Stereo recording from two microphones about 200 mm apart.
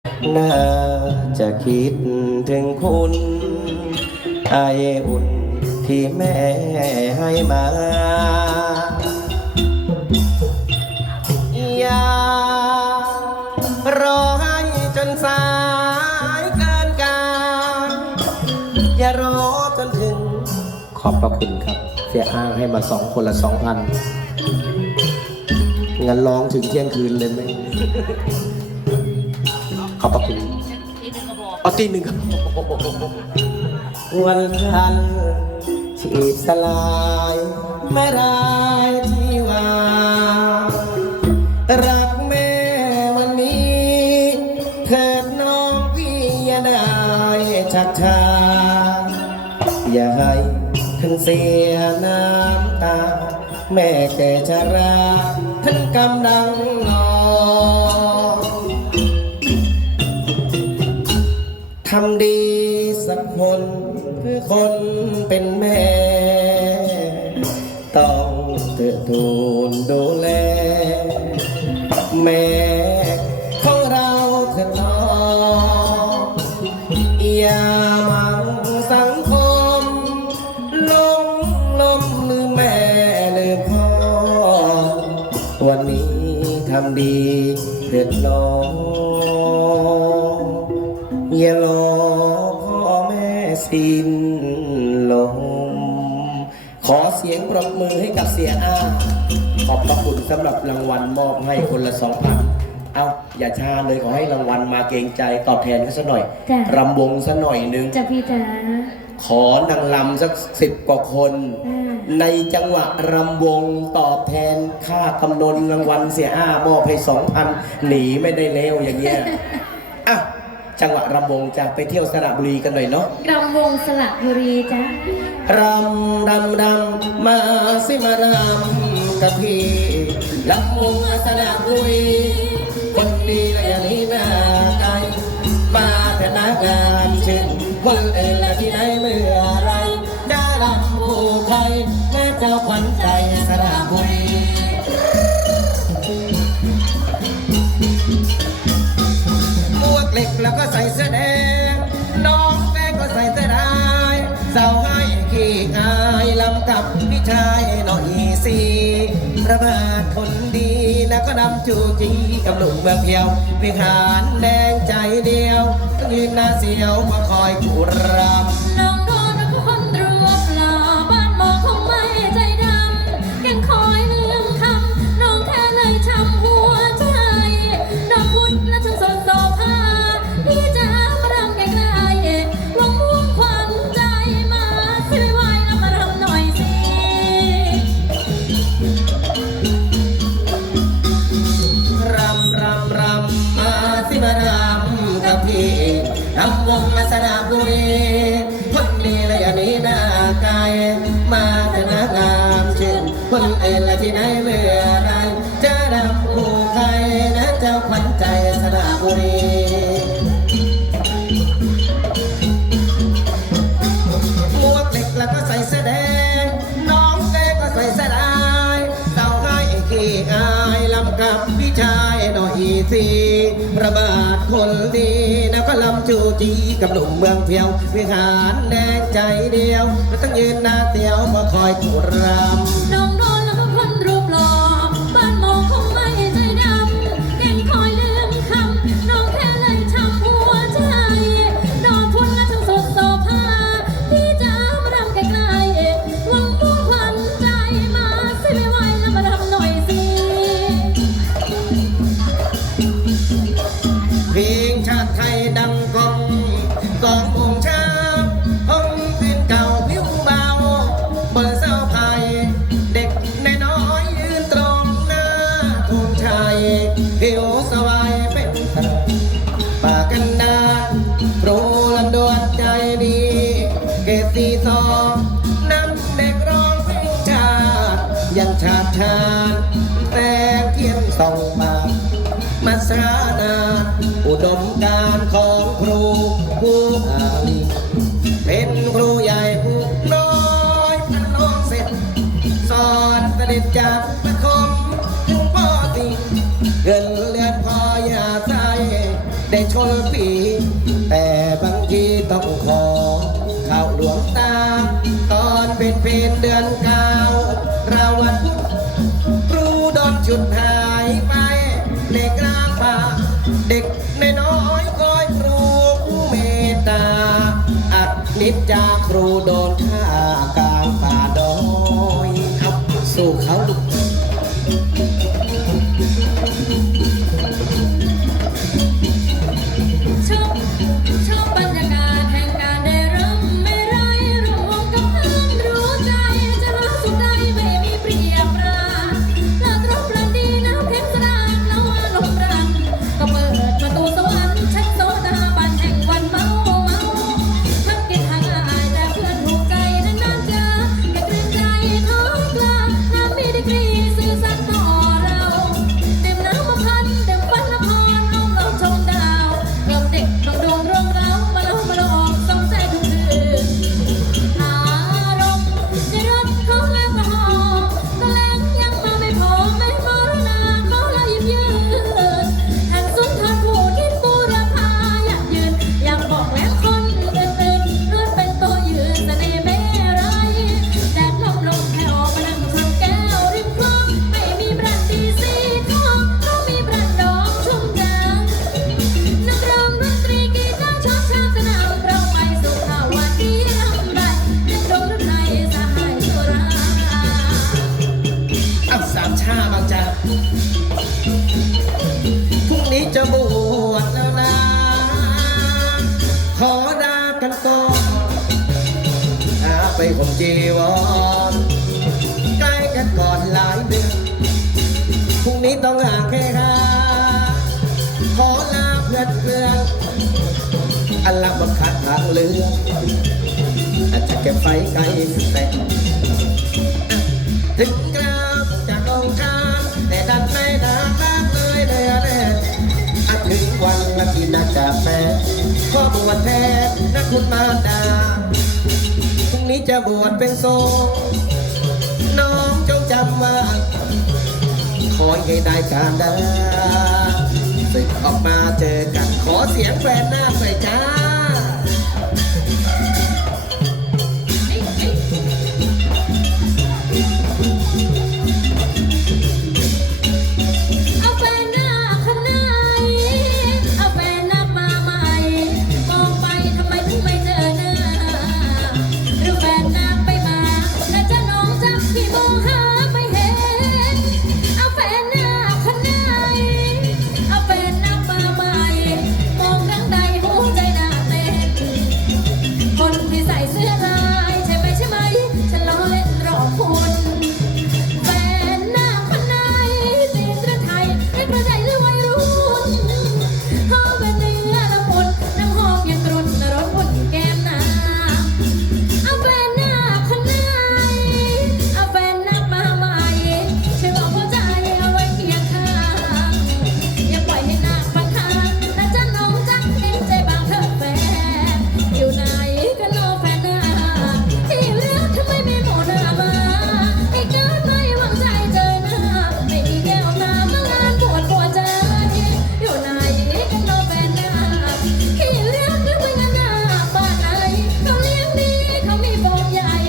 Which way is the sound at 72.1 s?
45° left (ahead or behind).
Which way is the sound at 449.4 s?
55° right (ahead or behind).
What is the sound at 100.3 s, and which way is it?
A man's voice, 45° left (ahead or behind).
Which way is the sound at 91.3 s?
45° left (ahead or behind).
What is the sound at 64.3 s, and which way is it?
Mantra, 45° left (ahead or behind).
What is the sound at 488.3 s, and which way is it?
Music, 50° right (ahead or behind).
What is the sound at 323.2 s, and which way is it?
Speech, 50° right (ahead or behind).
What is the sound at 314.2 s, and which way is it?
Music, 55° right (ahead or behind).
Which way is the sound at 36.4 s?
15° left (ahead or behind).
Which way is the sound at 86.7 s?
45° left (ahead or behind).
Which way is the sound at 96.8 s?
45° left (ahead or behind).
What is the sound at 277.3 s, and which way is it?
Music, 55° right (ahead or behind).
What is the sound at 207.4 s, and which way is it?
Music, 60° right (ahead or behind).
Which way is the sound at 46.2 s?
40° left (ahead or behind).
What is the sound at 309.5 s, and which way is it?
Music, 55° right (ahead or behind).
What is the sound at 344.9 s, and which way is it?
Music, 55° right (ahead or behind).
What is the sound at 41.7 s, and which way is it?
Music, 40° left (ahead or behind).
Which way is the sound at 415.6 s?
55° right (ahead or behind).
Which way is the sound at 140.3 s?
15° right (ahead or behind).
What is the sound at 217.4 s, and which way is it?
Music, 55° right (ahead or behind).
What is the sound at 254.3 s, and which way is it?
Music, 55° right (ahead or behind).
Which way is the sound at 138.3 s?
45° left (ahead or behind).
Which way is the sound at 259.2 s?
55° right (ahead or behind).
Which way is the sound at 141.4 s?
30° right (ahead or behind).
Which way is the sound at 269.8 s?
55° right (ahead or behind).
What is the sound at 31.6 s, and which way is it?
Speech, centre (ahead or behind).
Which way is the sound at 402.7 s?
55° right (ahead or behind).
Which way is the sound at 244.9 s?
60° right (ahead or behind).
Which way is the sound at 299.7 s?
55° right (ahead or behind).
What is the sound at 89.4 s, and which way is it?
Music, 45° left (ahead or behind).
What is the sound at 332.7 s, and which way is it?
Music, 55° right (ahead or behind).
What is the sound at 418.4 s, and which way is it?
Music, 55° right (ahead or behind).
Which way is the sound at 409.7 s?
55° right (ahead or behind).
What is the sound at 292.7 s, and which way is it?
Music, 55° right (ahead or behind).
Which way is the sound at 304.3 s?
55° right (ahead or behind).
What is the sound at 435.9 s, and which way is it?
Music, 55° right (ahead or behind).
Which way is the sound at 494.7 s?
50° right (ahead or behind).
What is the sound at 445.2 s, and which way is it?
Music, 55° right (ahead or behind).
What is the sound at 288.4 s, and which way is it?
Music, 55° right (ahead or behind).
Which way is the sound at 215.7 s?
60° right (ahead or behind).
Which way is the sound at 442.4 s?
55° right (ahead or behind).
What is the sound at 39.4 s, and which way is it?
Music, 40° left (ahead or behind).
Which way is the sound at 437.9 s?
55° right (ahead or behind).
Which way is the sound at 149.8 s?
55° right (ahead or behind).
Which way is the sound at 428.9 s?
55° right (ahead or behind).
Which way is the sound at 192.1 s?
60° right (ahead or behind).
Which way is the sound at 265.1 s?
55° right (ahead or behind).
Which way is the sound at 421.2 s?
55° right (ahead or behind).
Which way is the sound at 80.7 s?
45° left (ahead or behind).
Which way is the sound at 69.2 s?
45° left (ahead or behind).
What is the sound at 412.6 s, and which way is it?
Music, 55° right (ahead or behind).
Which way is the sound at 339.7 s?
55° right (ahead or behind).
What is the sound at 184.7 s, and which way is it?
Music, 60° right (ahead or behind).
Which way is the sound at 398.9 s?
55° right (ahead or behind).